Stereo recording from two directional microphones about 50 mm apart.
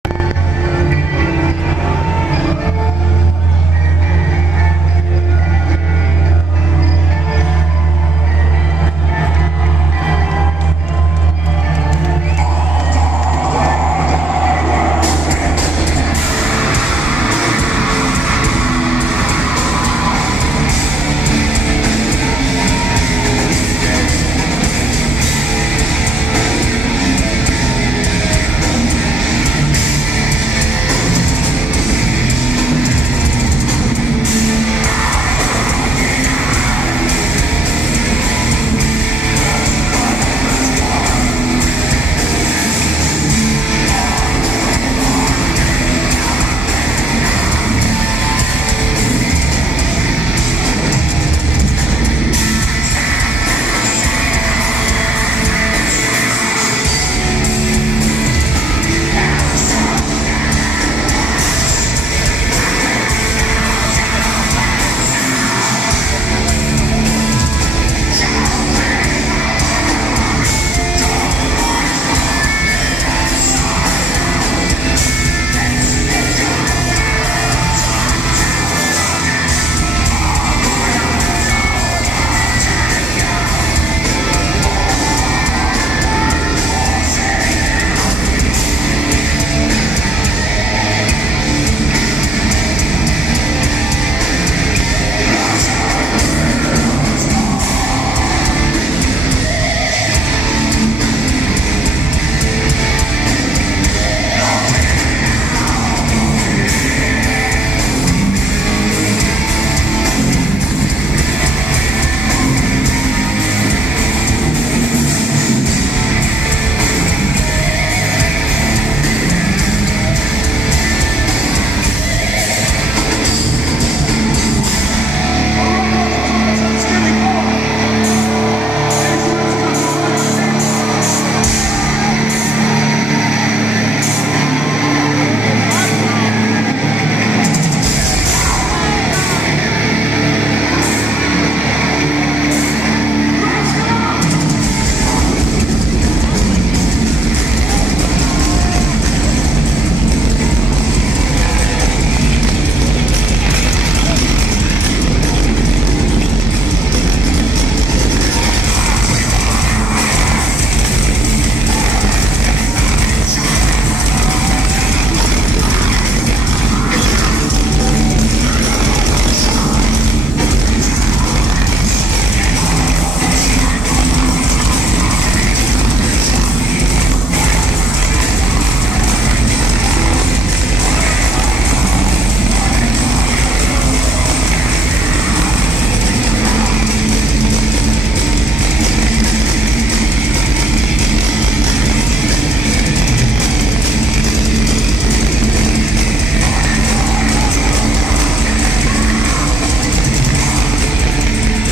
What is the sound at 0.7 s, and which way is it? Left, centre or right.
Music, right.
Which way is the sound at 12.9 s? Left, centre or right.
Right.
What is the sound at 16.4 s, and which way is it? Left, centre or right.
Music, right.